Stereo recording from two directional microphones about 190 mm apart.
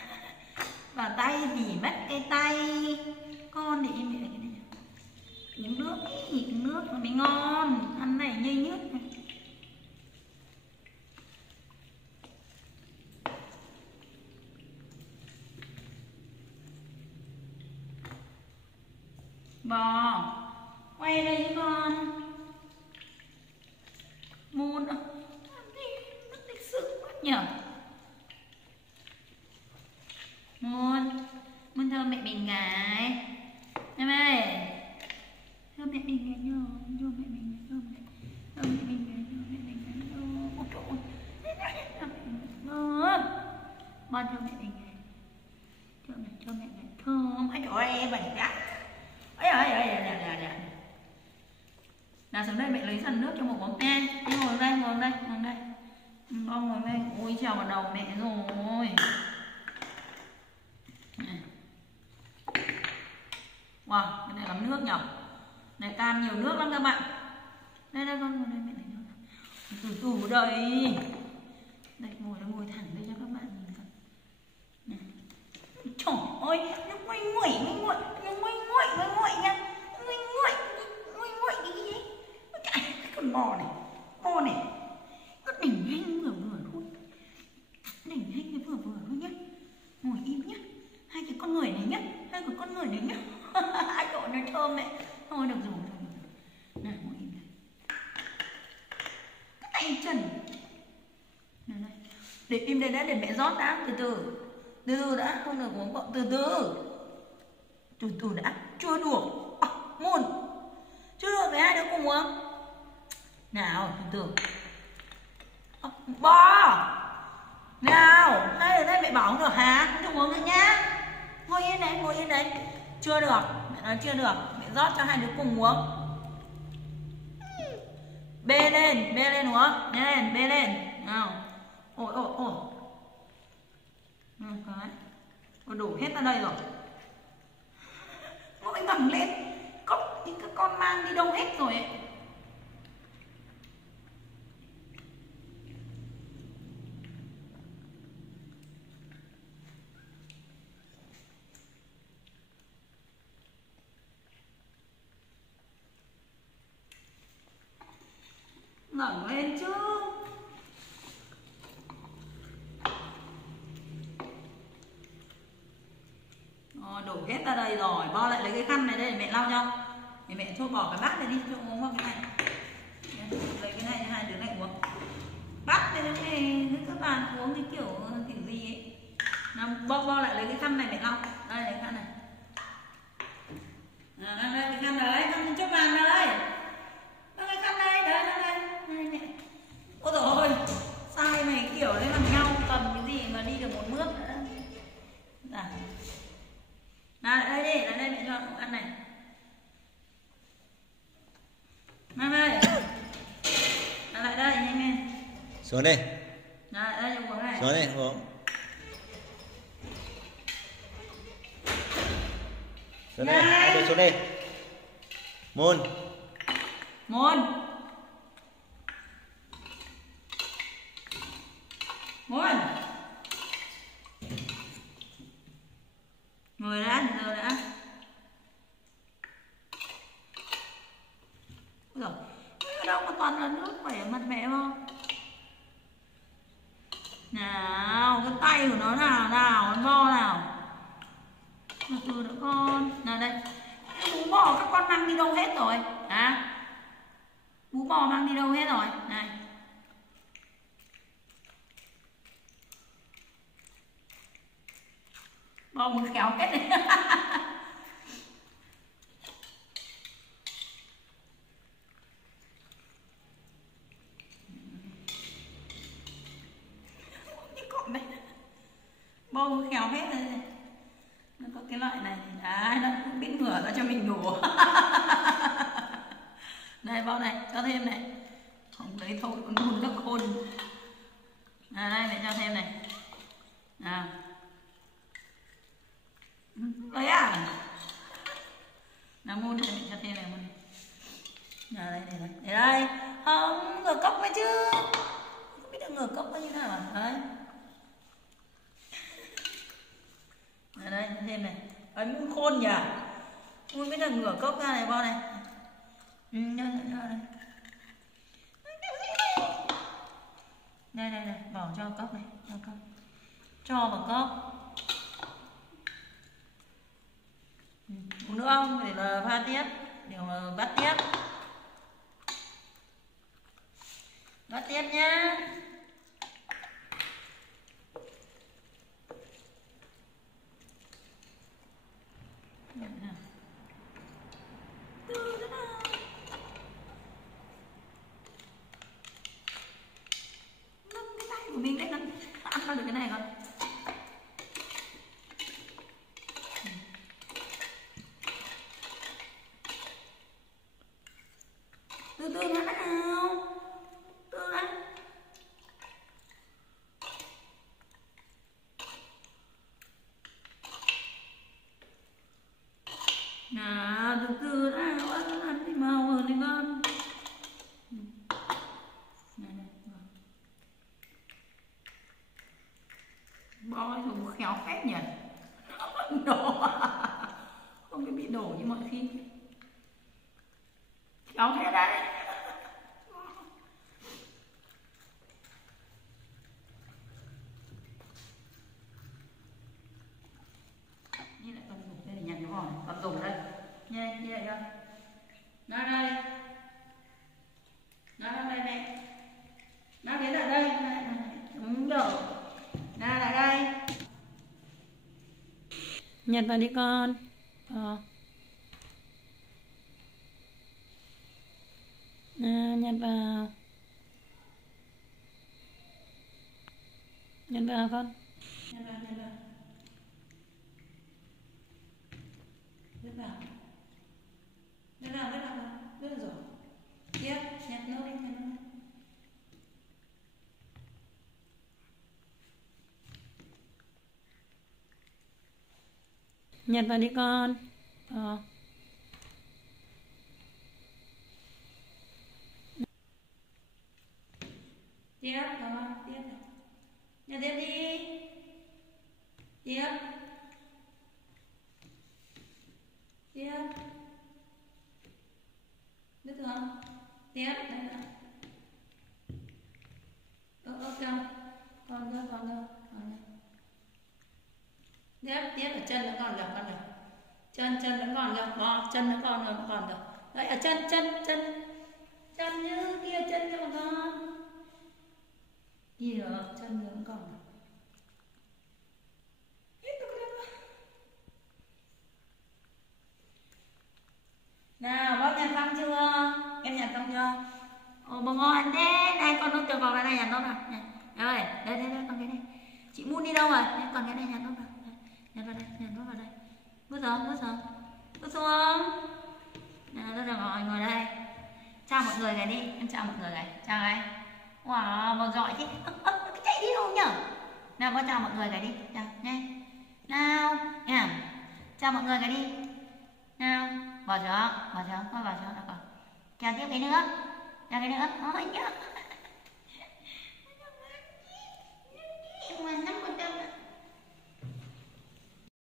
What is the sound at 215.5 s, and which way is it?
A man's voice, 25° right (ahead or behind).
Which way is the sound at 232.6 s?
Centre (ahead or behind).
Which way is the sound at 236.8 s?
Centre (ahead or behind).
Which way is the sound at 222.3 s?
10° left (ahead or behind).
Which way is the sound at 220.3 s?
Centre (ahead or behind).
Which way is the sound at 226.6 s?
5° left (ahead or behind).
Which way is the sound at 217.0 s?
5° right (ahead or behind).